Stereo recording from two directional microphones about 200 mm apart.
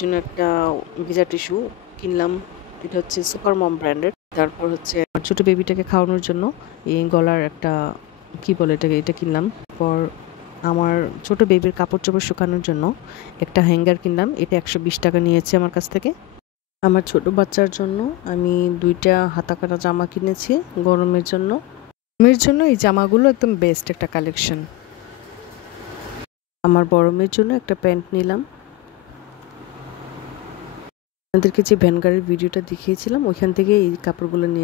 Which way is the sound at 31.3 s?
55° left (ahead or behind).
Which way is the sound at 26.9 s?
55° left (ahead or behind).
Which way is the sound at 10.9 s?
45° left (ahead or behind).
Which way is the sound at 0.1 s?
45° left (ahead or behind).